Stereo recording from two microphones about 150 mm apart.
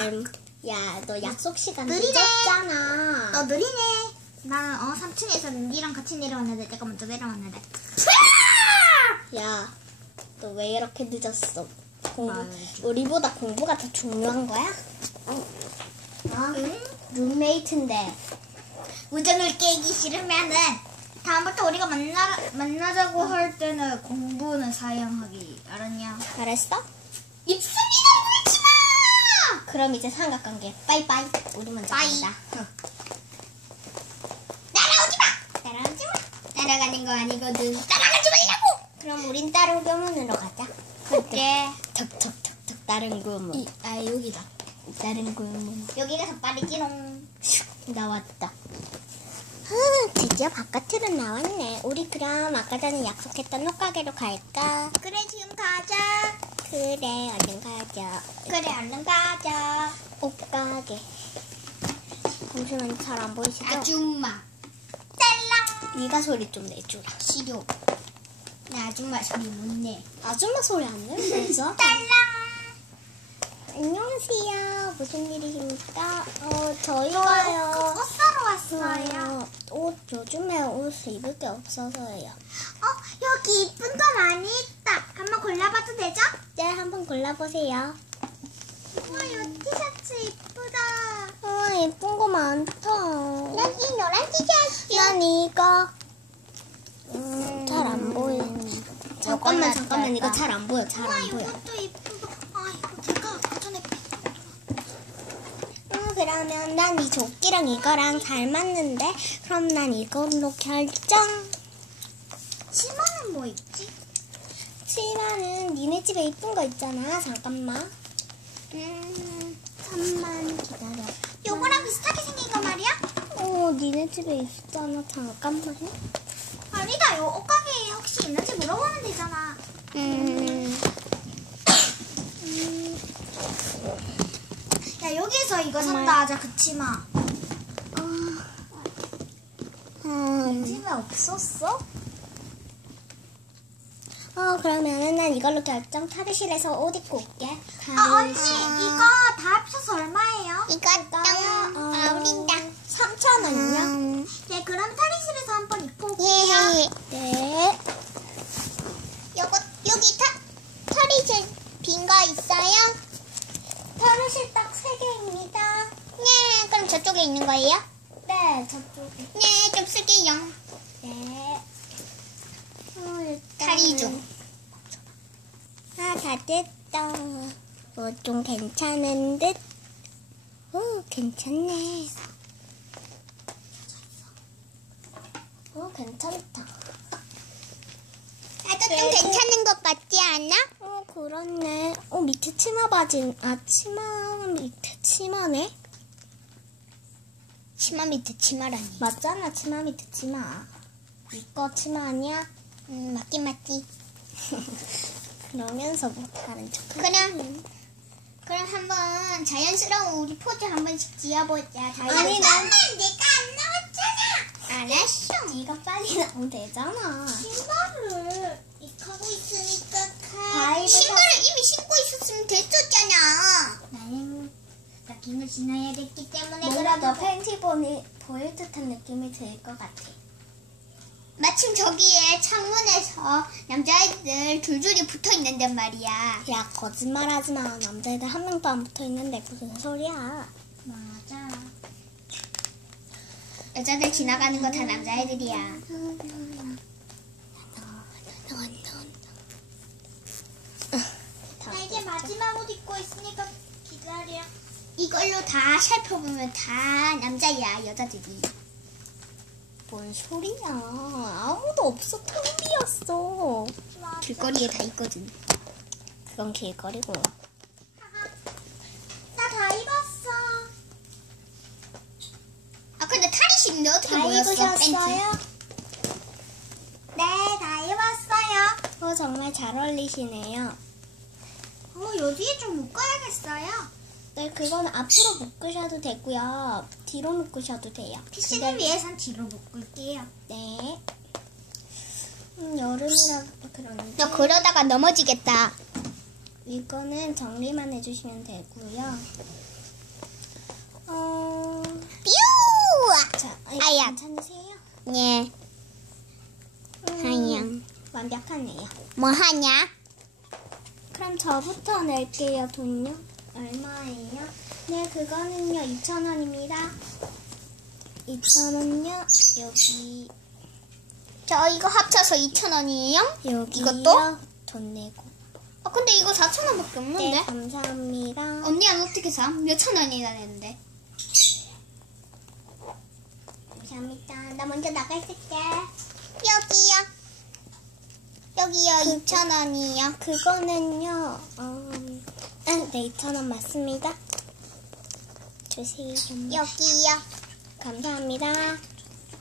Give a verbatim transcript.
야, 너 약속 시간 늦었잖아. 너 느리네. 나 어 삼 층에서 니랑 같이 내려왔는데 내가 먼저 내려왔는데. 야, 너 왜 이렇게 늦었어? 공부, 우리보다 공부가 더 중요한 거야? 어? 어? 응? 룸메이트인데. 우정을 깨기 싫으면은 다음부터 우리가 만나, 만나자고 할 때는 공부는 사양하기. 알았냐? 알았어? 입술이나 물지 마! 그럼 이제 삼각관계 빠이빠이. 우리 먼저 간다. 응. 따라오지 마! 따라오지 마! 따라가는 거 아니거든. 따라가지 말라고! 그럼 우린 다른 교문으로 가자. 그래. 턱턱턱턱 다른 교문. 이, 아 여기다. 다른 교문. 여기가 더 빠르지롱. 나왔다. 흠, 드디어 바깥으로 나왔네. 우리 그럼 아까 전에 약속했던 옷가게로 갈까? 그래, 지금 가자. 그래, 얼른 가자. 그래, 얼른 가자. 옷가게. 잠시만, 잘 안 보이시죠? 아줌마. 딸랑. 네가 소리 좀 내주라. 싫어. 나 아줌마 소리 못 내. 아줌마 소리 안 내면서? 딸랑. 안녕하세요. 무슨 일이십니까? 어, 저희가요. 옷 사러 왔어요. 어, 옷, 요즘에 옷을 입을 게 없어서요. 어, 여기 이쁜 거 많이 있다. 한번 골라봐도 되죠? 네, 한번 골라보세요. 우와, 이 티셔츠 이쁘다. 아, 예쁜 거 많다. 난 이 노란 티셔츠. 난 이거. 음, 잘 안 보이네. 잠깐만, 잠깐만. 이거 잘 안 보여. 잘 안 보여. 이것도 이쁘고. 아, 이거 제가 전에. 음, 그러면 난 이 조끼랑 이거랑 잘 맞는데? 그럼 난 이걸로 결정. 치마는 뭐 있지? 치마는 니네 집에 이쁜 거 있잖아. 잠깐만. 음, 잠만 기다려. 요거랑 비슷하게 생긴 거 말이야? 어, 니네 집에 있었잖아. 잠깐만. 아니다, 요 옷가게에 혹시 있는지 물어보면 되잖아. 음. 음. 야, 여기서 이거 산다 하자, 그 치마. 어. 음. 이 집에 없었어? 어, 그러면은 난 이걸로 결정. 탈의실에서 옷 입고 올게. 아, 언니, 이거 다 합쳐서 얼마예요? 이것도요? 어, 아, 우린다. 삼천 원이요? 음. 네, 그럼 탈의실에서 한번 입고 올게요. 예. 네. 요거, 여기 타, 탈의실 빈 거 있어요? 탈의실 딱 세 개입니다. 네, 그럼 저쪽에 있는 거예요? 네, 저쪽에. 네, 좀 쓸게요. 네. 어, 탈의 중. 아, 다 됐다. 뭐 좀 괜찮은 듯? 오, 괜찮네. 어, 괜찮다. 나도 좀 네. 괜찮은 것 같지 않아? 어, 그렇네. 어, 밑에 치마 바지, 아, 치마 밑에 치마네? 치마 밑에 치마라니. 맞잖아, 치마 밑에 치마. 이거 치마 아니야? 음, 맞긴 맞지. 그러면서 뭐 다른 척. 그럼, 그럼 한번 자연스러운 우리 포즈 한 번씩 지어보자. 아니, 난 내가 안 나왔잖아. 알았어. 네가 빨리 나오면 되잖아. 신발을 입고 있으니까 가. 신발을 이미 신고 있었으면 됐었잖아. 나는 스타킹을 신어야 됐기 때문에. 뭔가 너 팬티 보니, 보일 듯한 느낌이 들 것 같아. 마침 저기에 창문에서 남자애들 줄줄이 붙어있는단 말이야. 야, 거짓말하지 마. 남자애들 한 명도 안 붙어있는데 무슨 소리야. 맞아. 여자들 지나가는 거 다 남자애들이야. 나 이제 마지막 옷 입고 있으니까 기다려. 이걸로 다 살펴보면 다 남자야, 여자들이. 뭔 소리야. 아무도 없어. 텅비었어. 길거리에 다 있거든. 그건 길거리고. 나 다 입었어. 아, 근데 탈이 심는데 어떻게 보였어? 다 입으셨어요? 네, 다 입었어요. 어, 정말 잘 어울리시네요. 어, 여기에 좀 묶어야겠어요. 네, 그건 앞으로 묶으셔도 되고요. 뒤로 묶으셔도 돼요. 피씨를 그게... 위해선 뒤로 묶을게요. 네. 음, 여름이라 그러는데. 너 그러다가 넘어지겠다. 이거는 정리만 해주시면 되고요. 어... 뾰! 자, 아야. 괜찮으세요? 네. 음, 하냐. 완벽하네요. 뭐 하냐? 그럼 저부터 낼게요, 돈요. 얼마예요? 네, 그거는요, 이천 원입니다. 이천 원요, 여기. 자, 이거 합쳐서 이천 원이에요? 여기. 이것도? 돈 내고. 아, 근데 이거 사천 원밖에 없는데? 네, 감사합니다. 언니는 어떻게 사? 몇천 원이나 되는데? 감사합니다. 나 먼저 나가 있을게. 여기요. 여기요, 그, 이천 원이요. 그거는요, 음, 아, 네, 이천 원 맞습니다. 주세요. 여기요. 감사합니다.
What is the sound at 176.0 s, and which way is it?
A child's voice, 45° left (ahead or behind).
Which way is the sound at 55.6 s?
15° left (ahead or behind).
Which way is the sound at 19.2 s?
5° left (ahead or behind).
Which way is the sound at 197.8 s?
40° right (ahead or behind).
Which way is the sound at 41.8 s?
50° left (ahead or behind).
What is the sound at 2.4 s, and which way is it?
A woman's voice, 50° left (ahead or behind).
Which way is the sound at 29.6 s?
45° left (ahead or behind).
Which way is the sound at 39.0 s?
55° left (ahead or behind).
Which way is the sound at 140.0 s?
35° right (ahead or behind).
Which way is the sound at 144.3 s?
30° left (ahead or behind).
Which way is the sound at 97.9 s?
20° left (ahead or behind).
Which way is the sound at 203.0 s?
40° right (ahead or behind).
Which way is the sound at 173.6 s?
55° right (ahead or behind).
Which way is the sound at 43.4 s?
30° left (ahead or behind).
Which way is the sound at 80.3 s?
50° left (ahead or behind).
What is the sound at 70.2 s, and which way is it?
A woman's voice, 45° left (ahead or behind).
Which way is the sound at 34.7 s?
5° left (ahead or behind).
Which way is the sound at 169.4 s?
50° right (ahead or behind).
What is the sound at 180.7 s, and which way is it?
A child's voice, 45° left (ahead or behind).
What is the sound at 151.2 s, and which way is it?
Child singing, 45° right (ahead or behind).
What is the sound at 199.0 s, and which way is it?
A child's voice, 45° left (ahead or behind).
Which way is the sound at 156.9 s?
35° left (ahead or behind).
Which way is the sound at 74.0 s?
50° left (ahead or behind).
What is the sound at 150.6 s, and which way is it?
A child's voice, 50° right (ahead or behind).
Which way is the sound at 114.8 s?
45° left (ahead or behind).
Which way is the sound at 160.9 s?
30° right (ahead or behind).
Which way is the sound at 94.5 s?
35° right (ahead or behind).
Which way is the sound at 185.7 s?
40° left (ahead or behind).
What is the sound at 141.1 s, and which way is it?
A woman's voice, 5° right (ahead or behind).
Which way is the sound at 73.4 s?
55° left (ahead or behind).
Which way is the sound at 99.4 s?
45° left (ahead or behind).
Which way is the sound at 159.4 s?
55° right (ahead or behind).